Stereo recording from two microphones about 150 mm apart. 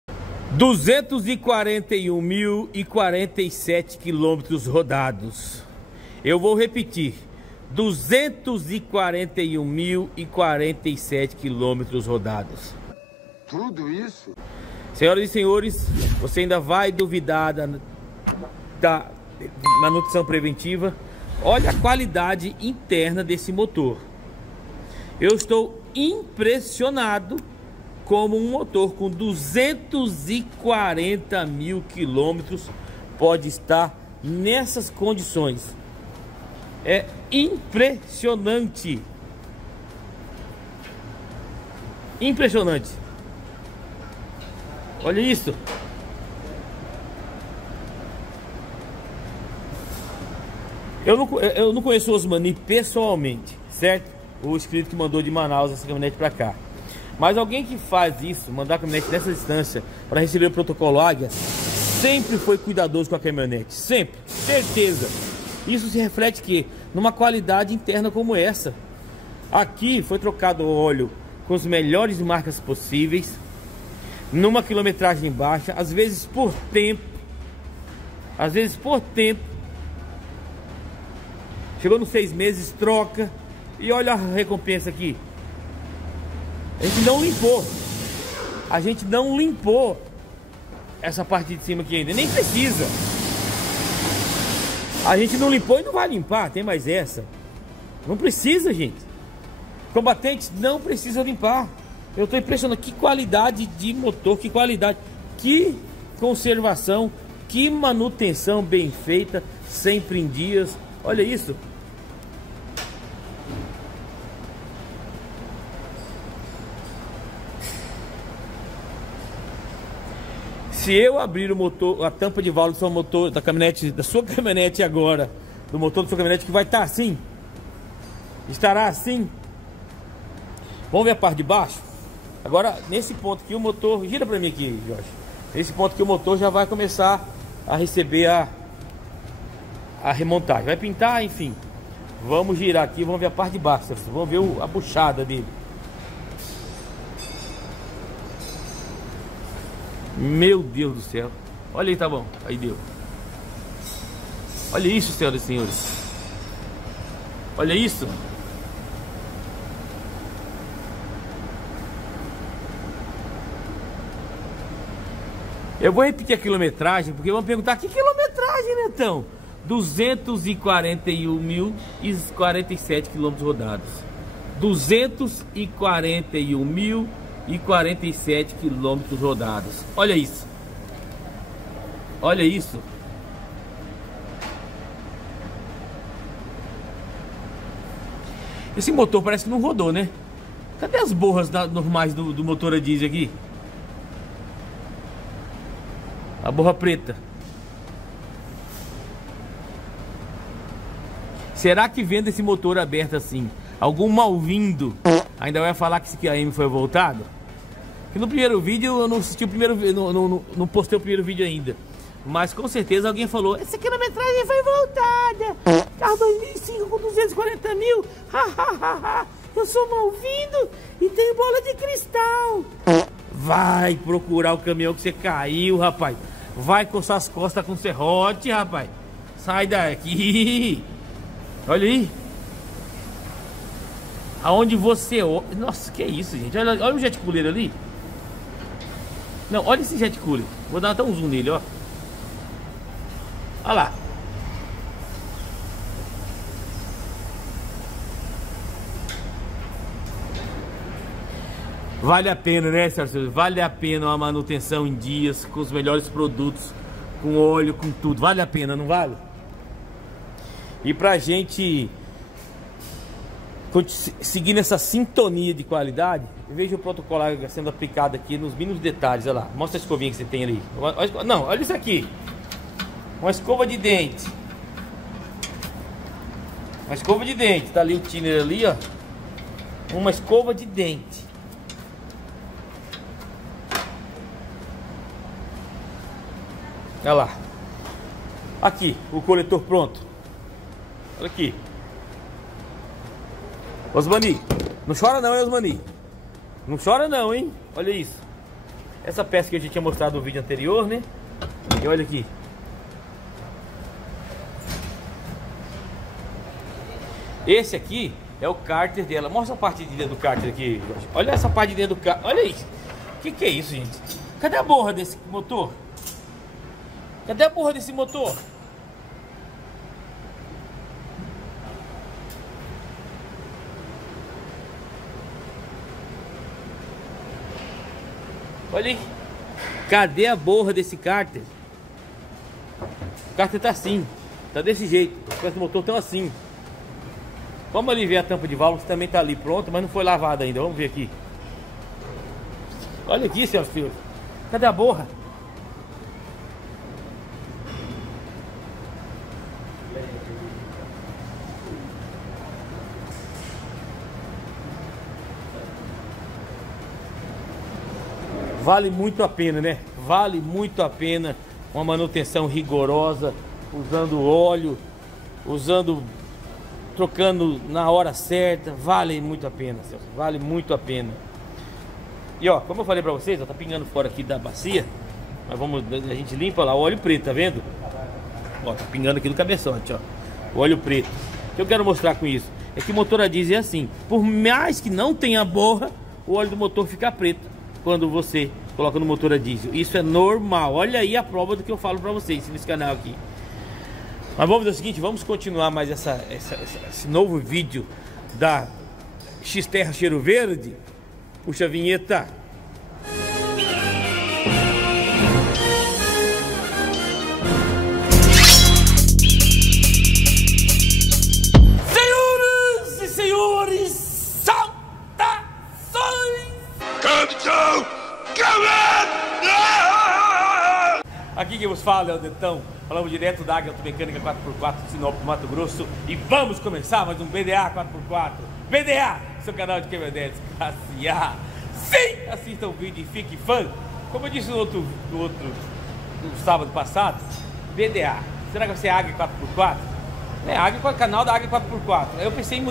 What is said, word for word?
duzentos e quarenta e um mil e quarenta e sete quilômetros rodados. Eu vou repetir, duzentos e quarenta e um mil e quarenta e sete quilômetros rodados. Tudo isso? Senhoras e senhores, você ainda vai duvidar da, da manutenção preventiva? Olha a qualidade interna desse motor. Eu estou impressionado como um motor com duzentos e quarenta mil quilômetros pode estar nessas condições. É impressionante. Impressionante. Olha isso. Eu não, eu não conheço o Osmani pessoalmente, certo? O inscrito que mandou de Manaus essa caminhonete para cá. Mas alguém que faz isso, mandar a caminhonete nessa distância para receber o protocolo Águia, sempre foi cuidadoso com a caminhonete. Sempre. Certeza. Isso se reflete que numa qualidade interna como essa. Aqui foi trocado o óleo com as melhores marcas possíveis, numa quilometragem baixa, às vezes por tempo. Às vezes por tempo. Chegou nos seis meses, troca. E olha a recompensa aqui. A gente não limpou. A gente não limpou essa parte de cima aqui ainda. Nem precisa. A gente não limpou e não vai limpar. Tem mais essa. Não precisa, gente. Combatentes não precisa limpar. Eu estou impressionado. Que qualidade de motor. Que qualidade. Que conservação. Que manutenção bem feita. Sempre em dias. Olha isso. Se eu abrir o motor, a tampa de válvula do seu motor, da caminhonete, da sua caminhonete agora, do motor da sua caminhonete, que vai estar assim, estará assim. Vamos ver a parte de baixo? Agora, nesse ponto aqui, o motor, gira para mim aqui, Jorge. Nesse ponto aqui, o motor já vai começar a receber a, a remontagem. Vai pintar, enfim. Vamos girar aqui, vamos ver a parte de baixo. Vamos ver o, a buchada dele. Meu Deus do céu. Olha aí, tá bom. Aí deu. Olha isso, senhoras e senhores. Olha isso. Eu vou repetir a quilometragem, porque vão perguntar: que quilometragem, Netão? duzentos e quarenta e um mil e quarenta e sete quilômetros rodados. duzentos e quarenta e um mil e quarenta e sete quilômetros rodados. Olha isso. Olha isso. Esse motor parece que não rodou, né? Cadê as borras da, normais do, do motor a diesel aqui? A borra preta. Será que vendo esse motor aberto assim, algum mal-vindo ainda vai falar que esse A M foi voltado? Que no primeiro vídeo eu não assisti o primeiro, não, não, não postei o primeiro vídeo ainda, mas com certeza alguém falou: essa quilometragem foi voltada, carro dois mil e cinco com duzentos e quarenta mil, eu sou mal-vindo e tenho bola de cristal. Vai procurar o caminhão que você caiu, rapaz. Vai coçar as costas com serrote, rapaz. Sai daqui. Olha aí. Aonde você... Nossa, que é isso, gente. Olha, olha o jet cooler ali. Não, olha esse jet cooler. Vou dar até um zoom nele, ó. Olha lá. Vale a pena, né, Sérgio? Vale a pena uma manutenção em dias, com os melhores produtos, com óleo, com tudo. Vale a pena, não vale? E pra gente seguir nessa sintonia de qualidade, veja o protocolo sendo aplicado aqui nos mínimos detalhes. Olha lá, mostra a escovinha que você tem ali. Não, olha isso aqui. Uma escova de dente. Uma escova de dente. Tá ali o thinner ali, ó. Uma escova de dente. Olha lá. Aqui, o coletor pronto. Olha aqui. Osmani, não chora não, hein, Osmani? Não chora não, hein? Olha isso. Essa peça que a gente tinha mostrado no vídeo anterior, né? E olha aqui. Esse aqui é o cárter dela. Mostra a parte de dentro do cárter aqui, Jorge. Olha essa parte de dentro do cárter. Olha isso. O que que é isso, gente? Cadê a borra desse motor? Cadê a porra desse motor? Olha aí. Cadê a borra desse cárter? O cárter tá assim. Tá desse jeito. Os motores estão assim. Vamos ali ver a tampa de válvula, que também tá ali pronta, mas não foi lavada ainda. Vamos ver aqui. Olha aqui, senhoras e senhores. Cadê a borra? Vale muito a pena, né? Vale muito a pena uma manutenção rigorosa, usando óleo, usando, trocando na hora certa. Vale muito a pena, Celso. Vale muito a pena. E ó, como eu falei pra vocês, ó, tá pingando fora aqui da bacia. Mas vamos, a gente limpa lá o óleo preto, tá vendo? Ó, tá pingando aqui do cabeçote, ó. O óleo preto. O que eu quero mostrar com isso é que o motor a diesel é assim. Por mais que não tenha borra, o óleo do motor fica preto quando você coloca no motor a diesel. Isso é normal. Olha aí a prova do que eu falo pra vocês nesse canal aqui. Mas vamos fazer o seguinte, vamos continuar mais essa, essa, essa, esse novo vídeo da X-Terra Cheiro Verde. Puxa a vinheta. Senhoras e senhores, saudações! Aqui quem vos fala é o Detão. Falamos direto da Águia Automecânica quatro por quatro de Sinop, Mato Grosso. E vamos começar mais um B D A quatro por quatro. B D A, seu canal de caminhonetes classe A. Sim! Assista o vídeo e fique fã. Como eu disse no outro, no outro no sábado passado, B D A. Será que vai ser Águia quatro por quatro? É, Águia, canal da Águia quatro por quatro. Eu pensei em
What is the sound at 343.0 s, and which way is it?
A man's voice, 30° left (ahead or behind).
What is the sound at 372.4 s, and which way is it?
A man's voice, 5° left (ahead or behind).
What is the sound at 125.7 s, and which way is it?
A man's voice, 20° left (ahead or behind).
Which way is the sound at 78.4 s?
10° left (ahead or behind).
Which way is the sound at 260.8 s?
10° left (ahead or behind).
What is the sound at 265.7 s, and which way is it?
Speech, 5° left (ahead or behind).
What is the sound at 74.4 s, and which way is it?
A man's voice, 10° left (ahead or behind).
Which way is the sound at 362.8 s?
15° right (ahead or behind).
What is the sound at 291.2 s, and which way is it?
Speech, 5° left (ahead or behind).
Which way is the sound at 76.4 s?
10° left (ahead or behind).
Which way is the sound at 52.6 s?
15° left (ahead or behind).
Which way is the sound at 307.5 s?
Centre (ahead or behind).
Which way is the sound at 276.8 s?
Centre (ahead or behind).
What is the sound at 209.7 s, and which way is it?
A man's voice, 25° left (ahead or behind).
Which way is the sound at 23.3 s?
5° left (ahead or behind).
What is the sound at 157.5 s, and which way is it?
A man's voice, centre (ahead or behind).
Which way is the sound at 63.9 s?
35° left (ahead or behind).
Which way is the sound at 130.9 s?
30° left (ahead or behind).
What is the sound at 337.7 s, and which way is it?
A man's voice, 5° left (ahead or behind).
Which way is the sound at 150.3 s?
15° left (ahead or behind).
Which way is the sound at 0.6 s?
5° left (ahead or behind).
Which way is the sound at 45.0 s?
5° left (ahead or behind).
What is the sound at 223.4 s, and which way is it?
A man's voice, 25° left (ahead or behind).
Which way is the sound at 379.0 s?
20° right (ahead or behind).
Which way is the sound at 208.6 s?
20° left (ahead or behind).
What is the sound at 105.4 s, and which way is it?
Speech, 20° left (ahead or behind).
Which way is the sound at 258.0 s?
25° right (ahead or behind).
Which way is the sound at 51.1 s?
20° left (ahead or behind).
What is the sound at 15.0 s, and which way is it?
A man's voice, 5° left (ahead or behind).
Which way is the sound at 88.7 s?
20° left (ahead or behind).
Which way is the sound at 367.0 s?
5° right (ahead or behind).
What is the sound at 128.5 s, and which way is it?
Speech, 15° left (ahead or behind).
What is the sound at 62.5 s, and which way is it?
A man's voice, 20° left (ahead or behind).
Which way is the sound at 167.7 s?
15° right (ahead or behind).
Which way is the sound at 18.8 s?
20° left (ahead or behind).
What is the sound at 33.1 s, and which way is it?
A man's voice, 15° left (ahead or behind).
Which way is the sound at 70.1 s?
20° left (ahead or behind).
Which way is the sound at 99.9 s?
20° left (ahead or behind).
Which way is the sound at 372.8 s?
Centre (ahead or behind).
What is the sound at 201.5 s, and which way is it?
Speech, 5° left (ahead or behind).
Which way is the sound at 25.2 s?
Centre (ahead or behind).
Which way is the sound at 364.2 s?
Centre (ahead or behind).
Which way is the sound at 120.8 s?
Centre (ahead or behind).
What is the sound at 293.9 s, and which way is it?
A man's voice, 15° left (ahead or behind).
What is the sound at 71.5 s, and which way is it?
Speech, 10° left (ahead or behind).